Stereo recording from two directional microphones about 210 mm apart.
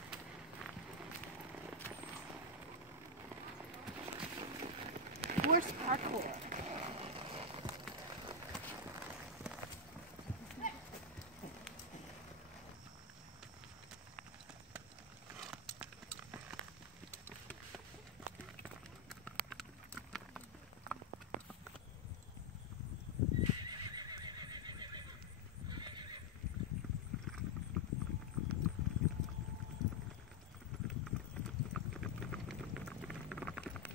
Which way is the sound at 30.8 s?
Centre (ahead or behind).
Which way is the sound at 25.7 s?
20° right (ahead or behind).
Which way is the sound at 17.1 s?
5° left (ahead or behind).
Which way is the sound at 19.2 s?
5° left (ahead or behind).